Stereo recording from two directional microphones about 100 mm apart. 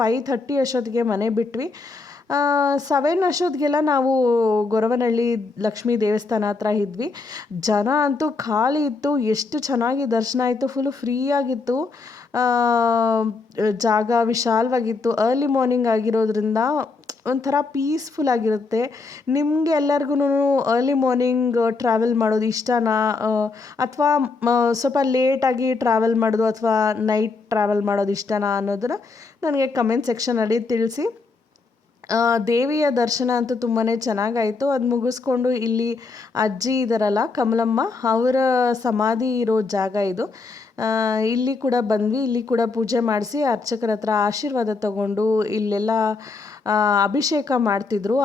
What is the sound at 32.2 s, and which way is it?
Speech, 35° right (ahead or behind).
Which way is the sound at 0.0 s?
40° right (ahead or behind).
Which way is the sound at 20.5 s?
35° right (ahead or behind).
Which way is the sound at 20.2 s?
20° right (ahead or behind).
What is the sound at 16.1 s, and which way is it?
Speech, 35° right (ahead or behind).